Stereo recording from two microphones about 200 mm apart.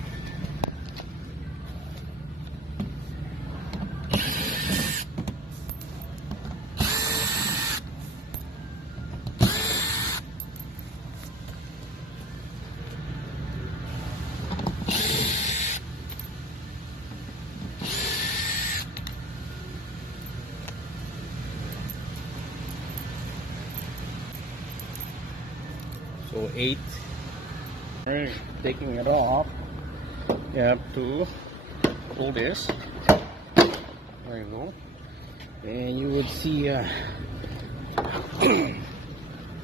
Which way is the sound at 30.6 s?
60° right (ahead or behind).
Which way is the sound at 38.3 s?
60° right (ahead or behind).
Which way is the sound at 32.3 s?
70° right (ahead or behind).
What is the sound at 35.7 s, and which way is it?
Speech, 50° right (ahead or behind).